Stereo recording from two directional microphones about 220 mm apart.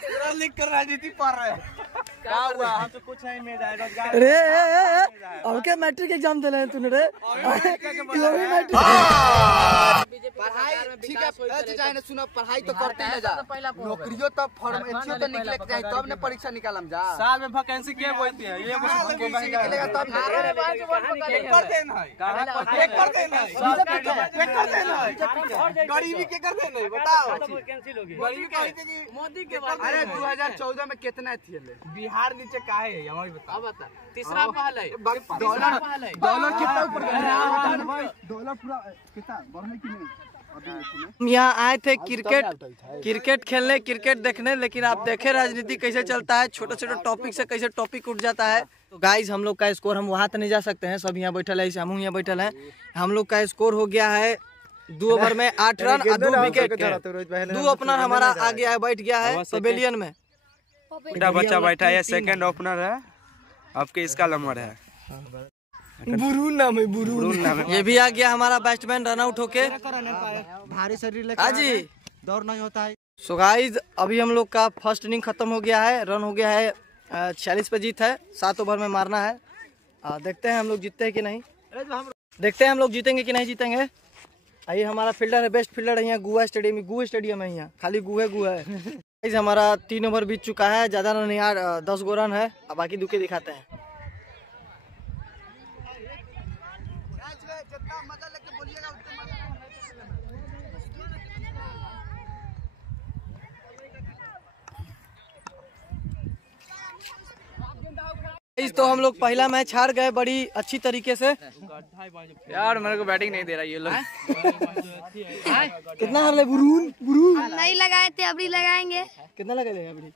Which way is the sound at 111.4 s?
25° right (ahead or behind).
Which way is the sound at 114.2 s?
25° left (ahead or behind).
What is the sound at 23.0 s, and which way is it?
Speech, 25° right (ahead or behind).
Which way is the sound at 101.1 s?
50° right (ahead or behind).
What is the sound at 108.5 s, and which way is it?
Speech, centre (ahead or behind).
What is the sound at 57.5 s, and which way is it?
Speech, 5° right (ahead or behind).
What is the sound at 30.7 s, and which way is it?
Speech, 10° left (ahead or behind).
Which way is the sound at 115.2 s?
35° right (ahead or behind).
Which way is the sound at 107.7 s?
25° left (ahead or behind).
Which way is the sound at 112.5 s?
10° right (ahead or behind).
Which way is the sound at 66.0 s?
20° right (ahead or behind).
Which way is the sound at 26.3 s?
25° right (ahead or behind).